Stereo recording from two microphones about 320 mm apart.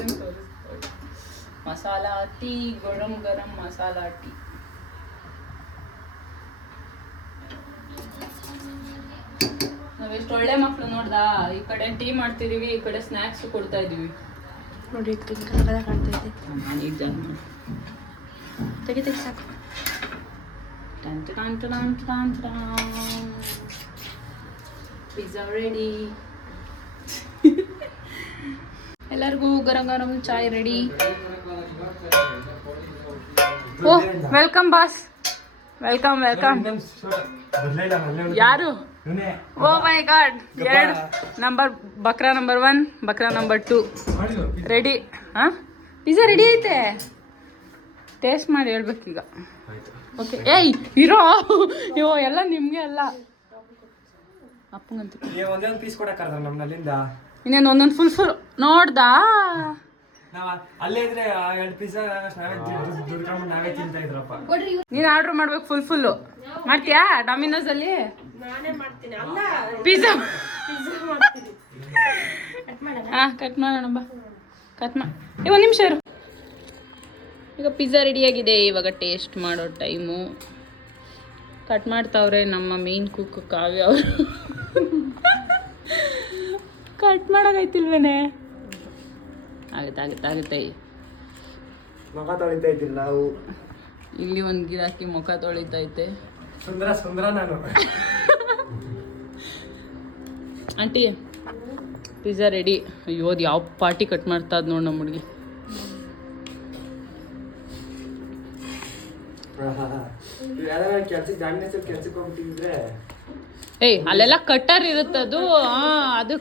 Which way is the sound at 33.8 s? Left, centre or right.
Centre.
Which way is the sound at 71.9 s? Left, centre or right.
Centre.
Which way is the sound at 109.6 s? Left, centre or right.
Centre.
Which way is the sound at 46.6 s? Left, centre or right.
Centre.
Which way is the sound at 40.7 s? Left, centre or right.
Right.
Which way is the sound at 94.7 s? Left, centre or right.
Centre.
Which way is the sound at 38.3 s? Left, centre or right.
Centre.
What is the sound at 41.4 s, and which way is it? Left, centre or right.
A woman's voice, centre.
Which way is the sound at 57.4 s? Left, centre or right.
Centre.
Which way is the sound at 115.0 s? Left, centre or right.
Centre.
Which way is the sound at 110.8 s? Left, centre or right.
Centre.